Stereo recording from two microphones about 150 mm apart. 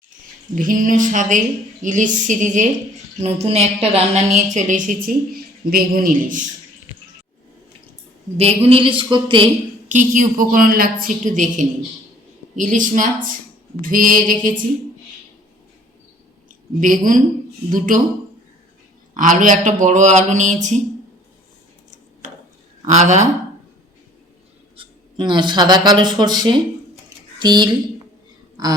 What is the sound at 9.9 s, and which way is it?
A woman's voice, 55° right (ahead or behind).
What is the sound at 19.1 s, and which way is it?
A man's voice, 60° right (ahead or behind).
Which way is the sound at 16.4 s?
65° right (ahead or behind).